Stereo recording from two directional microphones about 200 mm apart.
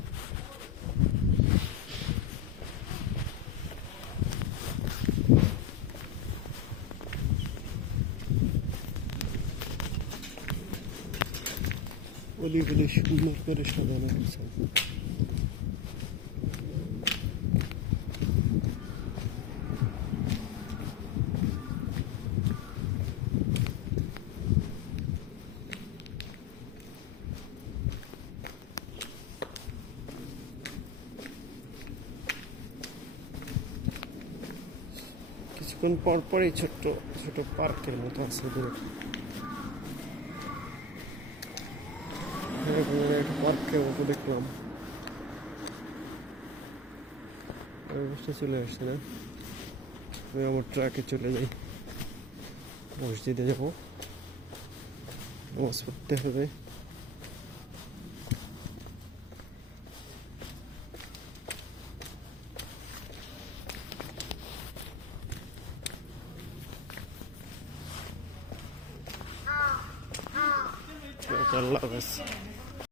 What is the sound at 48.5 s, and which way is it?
Speech, 55° right (ahead or behind).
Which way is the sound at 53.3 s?
60° right (ahead or behind).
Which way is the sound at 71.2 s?
35° right (ahead or behind).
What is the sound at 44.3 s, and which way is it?
Speech, 55° right (ahead or behind).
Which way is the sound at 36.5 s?
55° right (ahead or behind).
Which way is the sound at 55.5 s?
55° right (ahead or behind).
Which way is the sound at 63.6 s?
65° left (ahead or behind).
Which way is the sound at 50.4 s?
55° right (ahead or behind).